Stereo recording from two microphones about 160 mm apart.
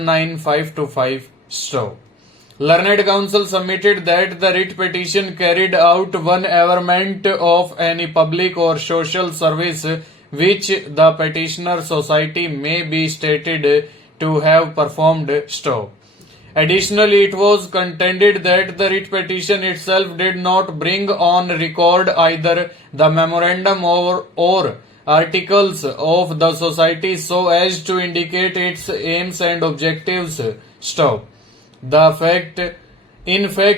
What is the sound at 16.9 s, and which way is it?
Speech, 35° right (ahead or behind).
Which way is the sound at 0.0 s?
35° right (ahead or behind).